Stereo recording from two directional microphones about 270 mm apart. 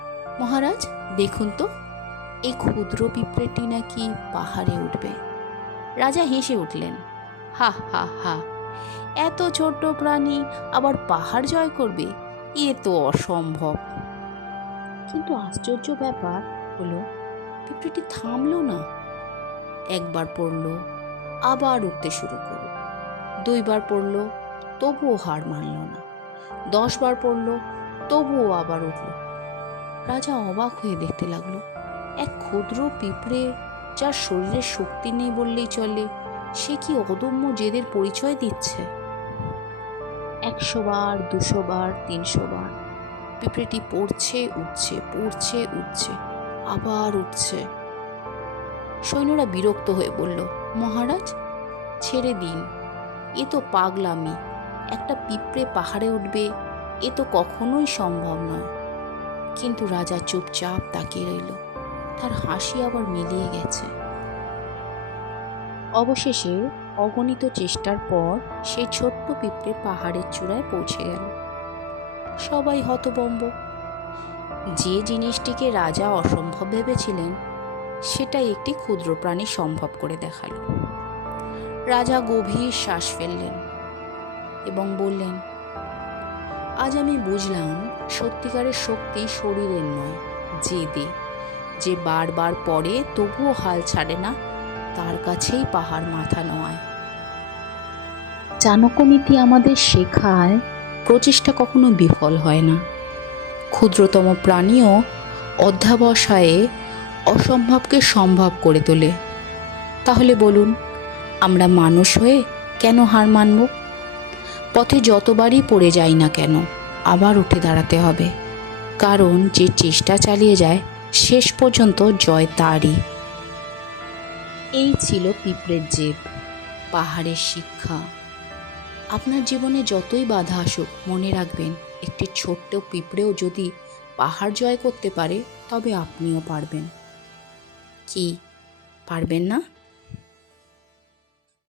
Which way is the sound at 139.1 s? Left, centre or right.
Left.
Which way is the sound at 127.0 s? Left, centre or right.
Left.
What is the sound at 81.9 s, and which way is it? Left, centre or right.
Music, left.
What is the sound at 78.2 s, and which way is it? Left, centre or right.
Music, left.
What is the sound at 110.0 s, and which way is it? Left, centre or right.
Speech, left.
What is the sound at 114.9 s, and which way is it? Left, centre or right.
Speech, left.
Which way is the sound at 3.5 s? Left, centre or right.
Left.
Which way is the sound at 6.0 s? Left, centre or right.
Left.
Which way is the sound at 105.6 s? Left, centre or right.
Left.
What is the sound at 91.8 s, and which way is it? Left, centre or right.
Music, left.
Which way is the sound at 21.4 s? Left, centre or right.
Left.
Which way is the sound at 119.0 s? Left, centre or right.
Left.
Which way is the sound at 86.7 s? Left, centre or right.
Left.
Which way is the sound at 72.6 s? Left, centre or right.
Left.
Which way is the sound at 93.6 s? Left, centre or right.
Left.